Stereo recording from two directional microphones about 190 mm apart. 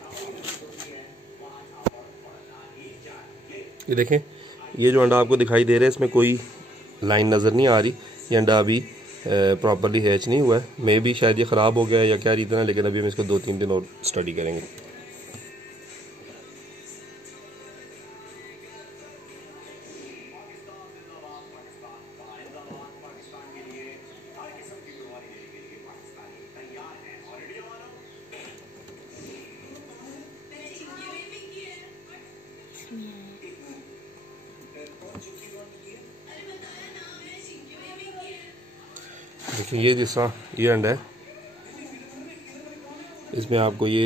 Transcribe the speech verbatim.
ये देखें, ये जो अंडा आपको दिखाई दे रहा है इसमें कोई लाइन नज़र नहीं आ रही। ये अंडा अभी प्रॉपरली हैच नहीं हुआ है, मे भी शायद ये ख़राब हो गया या क्या रीज़न है, लेकिन अभी हम इसको दो तीन दिन और स्टडी करेंगे। देखिए ये जिस तरह ये अंडा है, इसमें आपको ये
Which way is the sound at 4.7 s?
15° right (ahead or behind).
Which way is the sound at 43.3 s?
30° right (ahead or behind).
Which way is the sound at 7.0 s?
25° right (ahead or behind).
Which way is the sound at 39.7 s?
30° right (ahead or behind).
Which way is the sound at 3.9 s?
45° right (ahead or behind).